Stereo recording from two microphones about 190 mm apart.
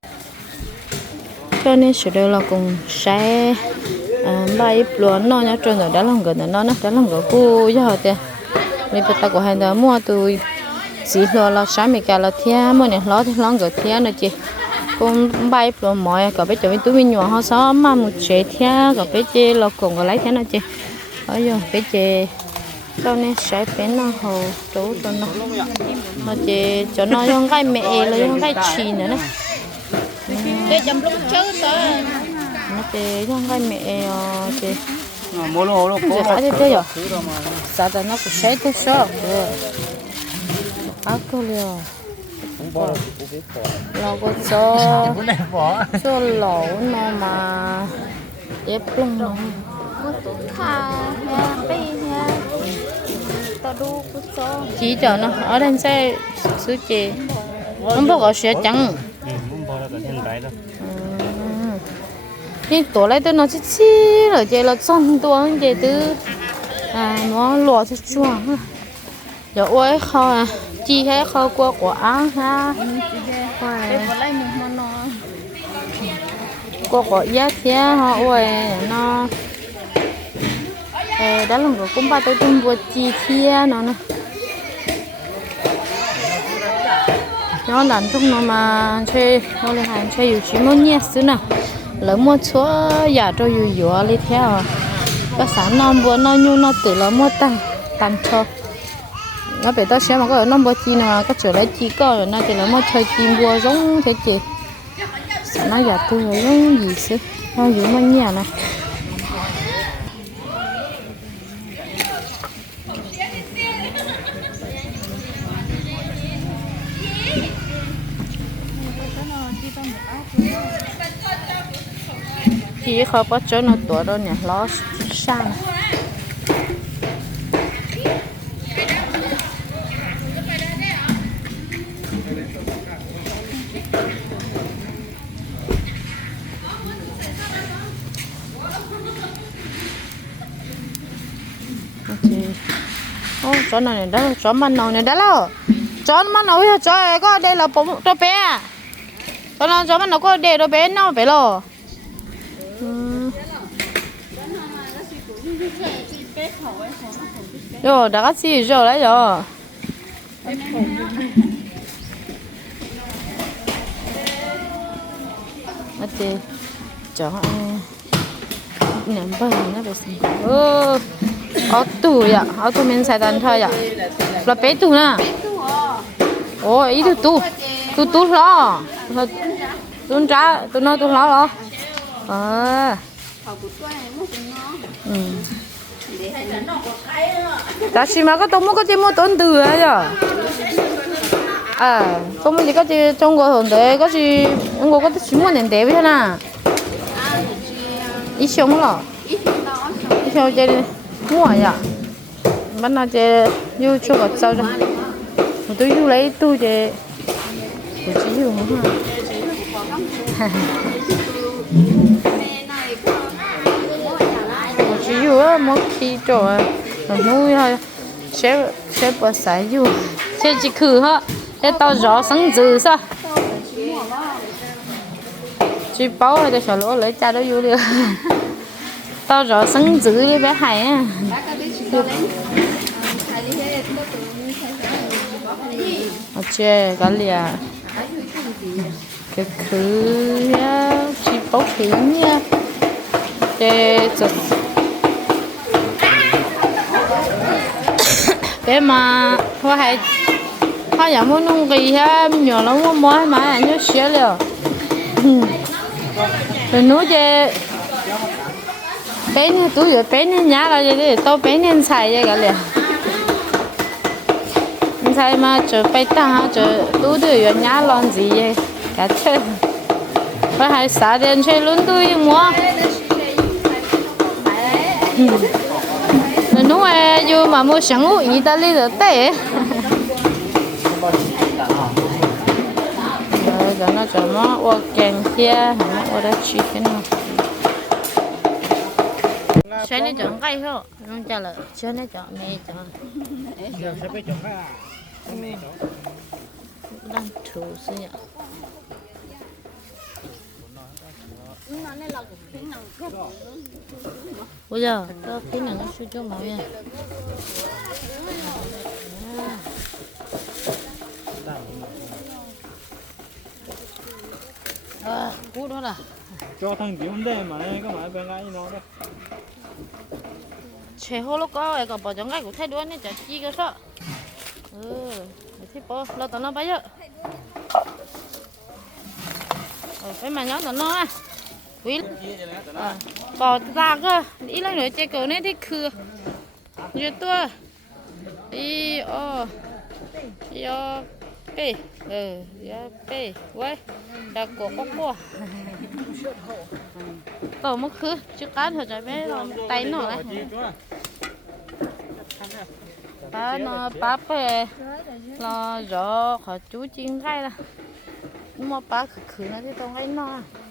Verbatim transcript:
cho nên sự đây là cùng sẽ bài luôn nó nhá trên rồi đã lòng gần nó nó đã lòng gần cô giờ thì mình phải tạo hành đó mua từ chỉ lo là sáng mình cả là thia mua này lo thì lòng gần thia nữa chị cũng bài luôn mọi cả bây giờ mình tụi mình nhỏ họ sao mà một chế thia cả bây giờ là cùng cái lấy thế nào chị ở giờ bây giờ cho nên sẽ phải nó hồ chỗ cho nó nó chị cho nó用cái mẹ là用cái chi nữa đấy để chăm lúc chứ ta nó chị用cái mẹ chị mua luôn luôn chị phải thế chứ sao ta nó cũng sẽ tốt sao ác cô liều nó có cho cho lẩu nó mà ép luôn nó chỉ cho nó ở đây sẽ sứ chè không bao giờ sẽ trắng cái tổ này tôi nó chỉ chỉ rồi chè là son tua chè từ à nó lùa thì chua giờ ôi kho à chi hết kho qua quả ha qua quả giá thế ha ôi nó đó là một cũng ba tôi tung bột chi thia nó nè nó làm trong nó mà chơi nó lên hàng chơiอยู่chỉ muốn nhẹ xíu nè lỡ mua chúa giả choอยู่อยู่đi theo có sáng non bữa nó nhu nó tự lỡ mua tăng tăng cho nó phải tao xem mà có non bột chi nào có trở lại chi có rồi nó chỉ là mua chơi chi bùa giống thế chị sáng nó giả tôi rồi giống gì xíu nóอยู่mua nhẹ này chỉ khó bắt cho nó tuổi đó nhỉ lo sang ô chó này đó chó măn nồi này đó là chó măn nồi chó có đây là bông cho bé chó nó chó măn nồi có đây cho bé nó bé lo rồi đã có gì rồi đấy rồi ở đây chó ném bẩn nó bị gì ơ ở tủ vậy ở tủ mình xài tan thôi vậy là bé tủ nè ôi ý tủ tủ tủ tủ lo tủ trả tủ nó tủ lo lo à 다시마가 또 먹었지 뭐 돈 들어야. à có mấy cái gì trong cái hồn đấy có gì ông có cái chín mươi nền đẹp thế nào ít sống rồi ít sống chơi đi mua à bắt nó chơi yêu cho vật sao rồi một túi yêu lấy tôi chơi một chỉ yêu không ha một chỉ yêu á một chỉ chỗ nuôi thôi sẽ sẽ bỏ xài yêu sẽ chỉ khử ha cái tao rõ sáng dữ sao chỉ bảo hay cái sầu lúa lấy cha đó vô được tao rõ sáng dữ đi bé hải á ok cái gì à cái khử á chỉ bảo khử nha cái cái mà hoa hải hoa nhà muốn nông gì ha nhỏ lắm mua mua mà anh nhớ xé rồi rồi núi chơi bén túi rồi bén nhá là gì đấy tao bén nên xài vậy cả liền xài mà chờ bay ta chờ túi rồi nhá lon gì vậy cả chơi hoa hải xả điện chơi luôn túi mua rồi núi vô mà mua sẵn uống Italy rồi té rồi nó cho nó qua kèn kia nó qua đó chi cái nào sáng nay chọn cây thôi không cho là sáng nay chọn mẹ chọn giờ sẽ phải chọn cái à mẹ chọn đang thủ xí ạ bây giờ tôi phím là nó suy cho mọi người à cú đó là cho thằng điểm đây mà có phải bên cái gì nó đó chế hồ lúc có cái bỏ trong cái của thay đuôi này chả chi cái sao ừ thì bỏ lo tao nó bây giờ ở cái mà nhớ tao nó à quý bỏ ra cơ ít lần nữa chơi cầu này thì khử như tôi đi ô yo pe ừ yo pe quay đã cổ có cổ tổ mất khứ chứ cá thôi trái bé làm tay nó này ba nó ba pe lo rõ khỏi chú chiên gai là mua ba khứ khứ nó thì tao gai nó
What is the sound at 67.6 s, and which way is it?
Speech, 15° left (ahead or behind).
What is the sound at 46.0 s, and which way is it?
Music, 15° right (ahead or behind).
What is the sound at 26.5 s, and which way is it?
Speech, centre (ahead or behind).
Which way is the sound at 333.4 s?
10° left (ahead or behind).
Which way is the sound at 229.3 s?
5° left (ahead or behind).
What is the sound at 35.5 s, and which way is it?
Speech, 15° right (ahead or behind).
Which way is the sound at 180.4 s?
10° left (ahead or behind).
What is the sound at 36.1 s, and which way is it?
Speech, centre (ahead or behind).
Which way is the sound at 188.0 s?
10° left (ahead or behind).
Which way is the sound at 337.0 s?
5° left (ahead or behind).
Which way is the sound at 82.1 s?
10° left (ahead or behind).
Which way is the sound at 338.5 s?
Centre (ahead or behind).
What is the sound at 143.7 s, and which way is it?
A woman's voice, 10° left (ahead or behind).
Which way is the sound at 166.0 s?
5° left (ahead or behind).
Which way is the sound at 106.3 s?
50° left (ahead or behind).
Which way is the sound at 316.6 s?
40° right (ahead or behind).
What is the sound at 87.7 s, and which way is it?
Speech, 10° left (ahead or behind).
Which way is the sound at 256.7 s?
10° left (ahead or behind).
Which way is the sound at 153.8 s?
60° left (ahead or behind).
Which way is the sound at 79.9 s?
70° left (ahead or behind).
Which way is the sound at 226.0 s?
5° left (ahead or behind).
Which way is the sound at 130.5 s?
50° left (ahead or behind).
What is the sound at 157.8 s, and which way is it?
A woman's voice, 10° left (ahead or behind).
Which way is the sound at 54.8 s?
Centre (ahead or behind).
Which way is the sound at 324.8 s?
5° right (ahead or behind).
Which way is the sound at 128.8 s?
50° left (ahead or behind).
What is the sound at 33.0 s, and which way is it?
Speech, centre (ahead or behind).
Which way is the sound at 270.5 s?
5° left (ahead or behind).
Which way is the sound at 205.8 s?
10° left (ahead or behind).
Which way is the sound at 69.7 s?
Centre (ahead or behind).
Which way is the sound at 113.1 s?
55° left (ahead or behind).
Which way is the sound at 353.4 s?
10° left (ahead or behind).